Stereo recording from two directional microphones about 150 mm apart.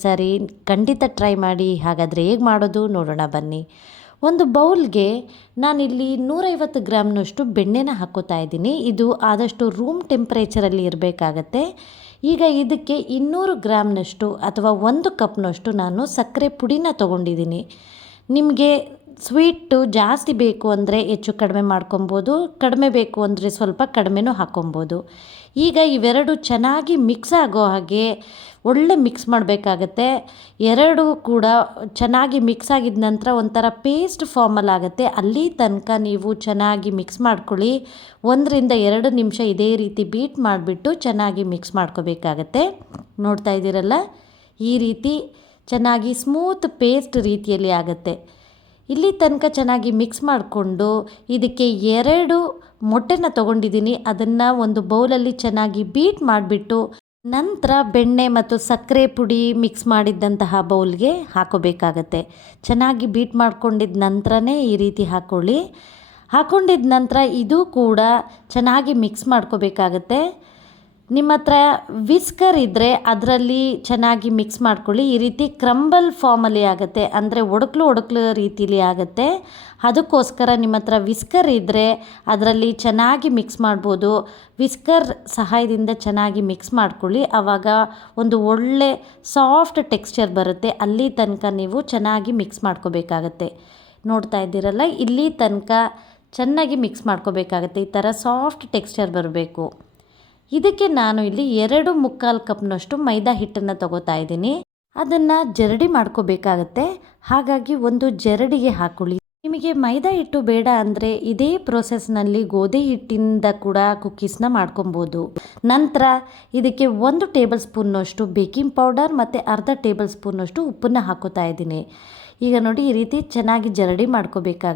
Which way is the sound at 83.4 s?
40° left (ahead or behind).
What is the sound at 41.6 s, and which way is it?
A woman's voice, 35° left (ahead or behind).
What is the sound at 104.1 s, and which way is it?
A woman's voice, 35° left (ahead or behind).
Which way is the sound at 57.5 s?
50° left (ahead or behind).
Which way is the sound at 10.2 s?
50° left (ahead or behind).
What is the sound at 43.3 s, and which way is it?
A woman's voice, 35° left (ahead or behind).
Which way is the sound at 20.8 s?
45° left (ahead or behind).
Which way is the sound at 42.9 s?
20° left (ahead or behind).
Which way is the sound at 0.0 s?
55° left (ahead or behind).